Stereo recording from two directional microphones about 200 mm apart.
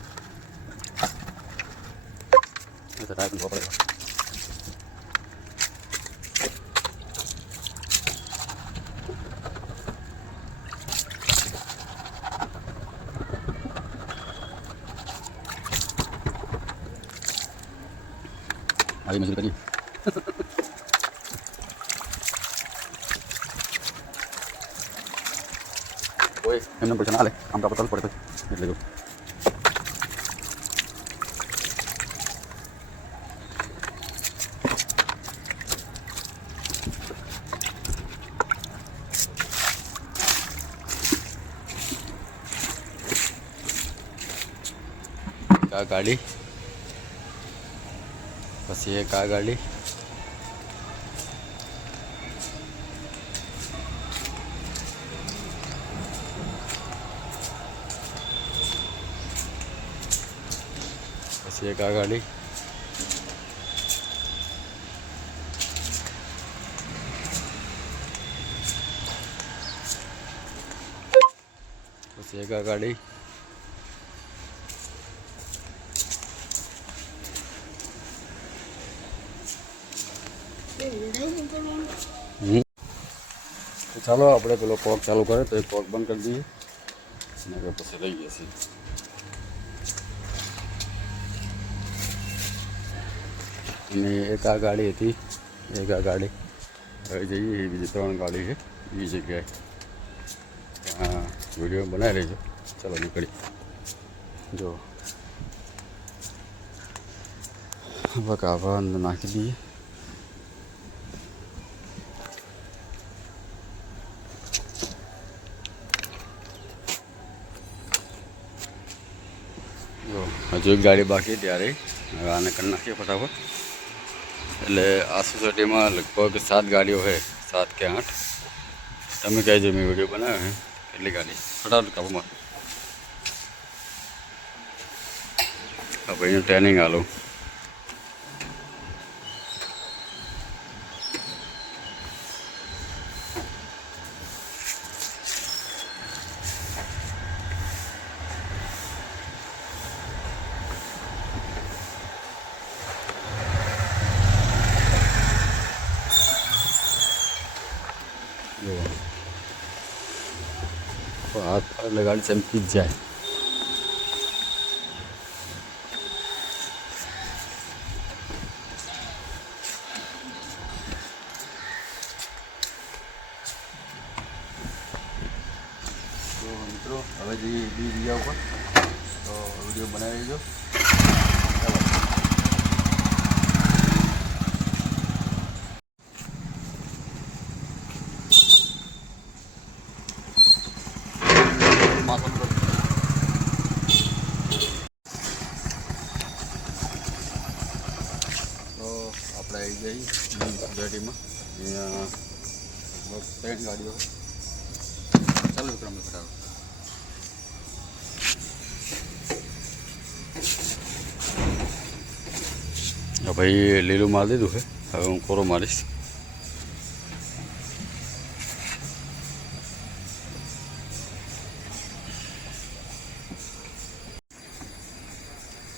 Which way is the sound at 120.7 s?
25° left (ahead or behind).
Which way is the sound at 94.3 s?
15° right (ahead or behind).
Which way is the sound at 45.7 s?
Centre (ahead or behind).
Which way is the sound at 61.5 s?
10° right (ahead or behind).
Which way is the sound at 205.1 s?
5° left (ahead or behind).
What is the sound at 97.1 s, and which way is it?
Speech, 10° left (ahead or behind).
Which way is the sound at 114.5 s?
20° right (ahead or behind).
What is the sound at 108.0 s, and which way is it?
Speech, 20° right (ahead or behind).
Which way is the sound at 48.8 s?
10° right (ahead or behind).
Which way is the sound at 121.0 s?
5° left (ahead or behind).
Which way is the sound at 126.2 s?
25° left (ahead or behind).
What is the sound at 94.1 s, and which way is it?
Speech, 5° right (ahead or behind).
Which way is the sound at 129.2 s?
5° left (ahead or behind).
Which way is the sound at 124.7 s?
Centre (ahead or behind).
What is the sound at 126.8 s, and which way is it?
Speech, 5° left (ahead or behind).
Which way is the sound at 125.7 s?
15° left (ahead or behind).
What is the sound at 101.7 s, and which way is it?
Speech, 5° left (ahead or behind).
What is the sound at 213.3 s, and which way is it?
Speech, centre (ahead or behind).